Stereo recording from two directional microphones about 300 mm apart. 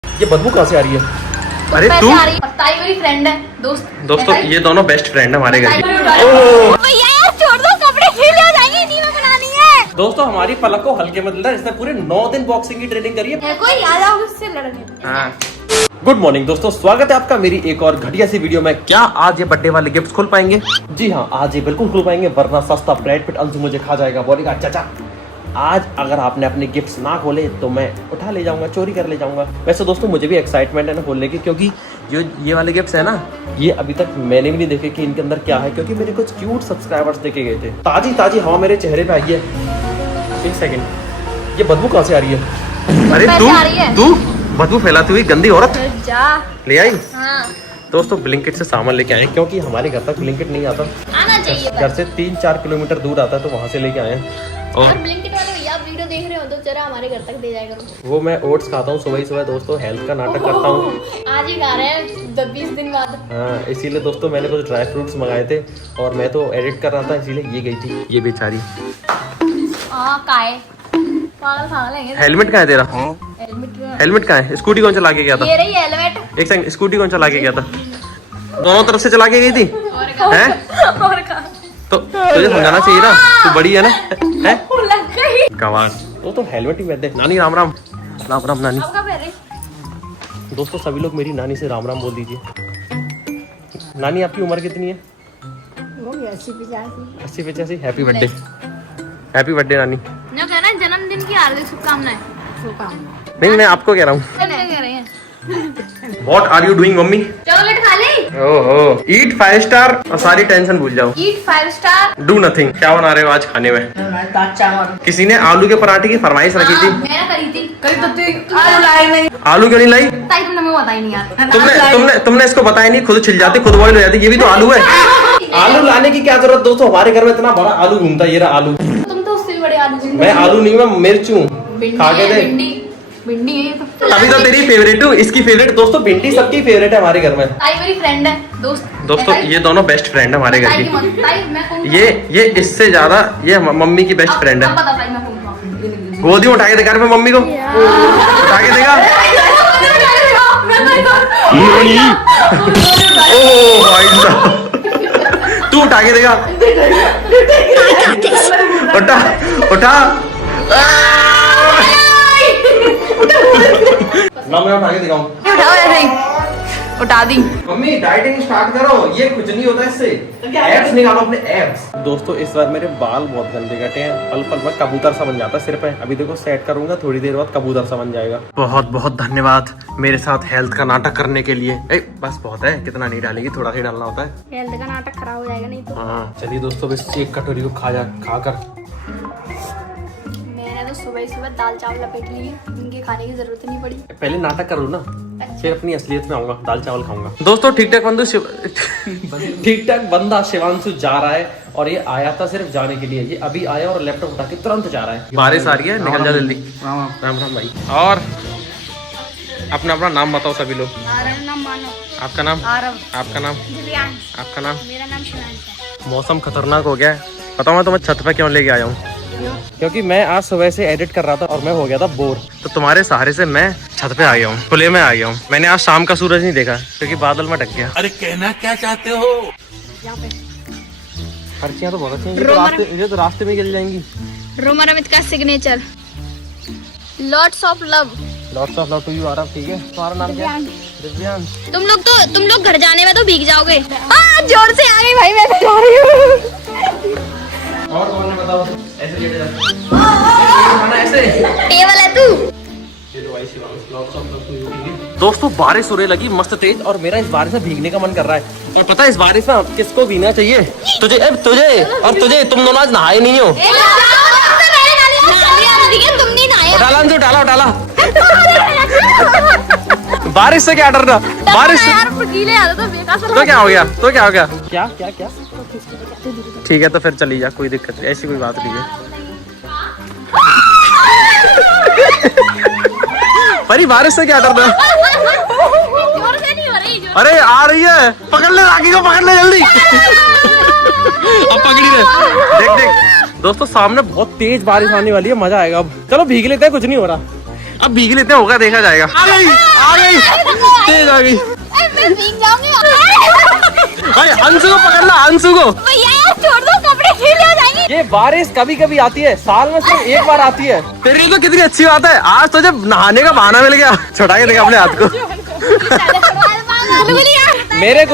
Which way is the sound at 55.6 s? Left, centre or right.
Centre.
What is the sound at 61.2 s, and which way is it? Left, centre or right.
A woman's voice, centre.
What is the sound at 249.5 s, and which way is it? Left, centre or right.
Speech, centre.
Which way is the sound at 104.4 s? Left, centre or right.
Right.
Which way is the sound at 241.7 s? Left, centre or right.
Centre.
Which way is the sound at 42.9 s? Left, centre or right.
Centre.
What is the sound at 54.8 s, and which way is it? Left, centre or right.
Speech, centre.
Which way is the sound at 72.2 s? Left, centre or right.
Centre.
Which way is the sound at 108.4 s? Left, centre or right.
Centre.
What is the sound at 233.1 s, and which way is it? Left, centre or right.
Speech, centre.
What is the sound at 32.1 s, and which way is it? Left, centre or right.
A man's voice, centre.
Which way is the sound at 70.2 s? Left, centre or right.
Centre.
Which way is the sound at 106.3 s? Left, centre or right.
Centre.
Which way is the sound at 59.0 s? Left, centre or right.
Centre.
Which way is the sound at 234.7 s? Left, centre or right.
Left.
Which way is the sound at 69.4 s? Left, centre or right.
Centre.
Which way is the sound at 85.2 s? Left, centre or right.
Centre.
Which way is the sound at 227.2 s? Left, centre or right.
Centre.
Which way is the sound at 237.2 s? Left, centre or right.
Centre.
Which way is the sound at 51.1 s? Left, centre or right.
Centre.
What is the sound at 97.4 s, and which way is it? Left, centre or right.
Speech, centre.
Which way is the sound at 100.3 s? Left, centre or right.
Right.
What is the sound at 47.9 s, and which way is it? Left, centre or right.
Speech, centre.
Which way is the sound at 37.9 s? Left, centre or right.
Centre.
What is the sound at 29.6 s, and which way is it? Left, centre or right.
Speech, centre.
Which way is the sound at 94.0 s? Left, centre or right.
Centre.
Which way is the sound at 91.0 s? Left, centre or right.
Centre.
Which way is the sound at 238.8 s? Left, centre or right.
Centre.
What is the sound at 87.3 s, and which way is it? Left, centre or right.
Speech, centre.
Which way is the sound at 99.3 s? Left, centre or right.
Centre.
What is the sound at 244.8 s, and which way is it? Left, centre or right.
A woman's voice, left.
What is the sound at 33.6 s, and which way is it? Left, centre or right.
Speech, centre.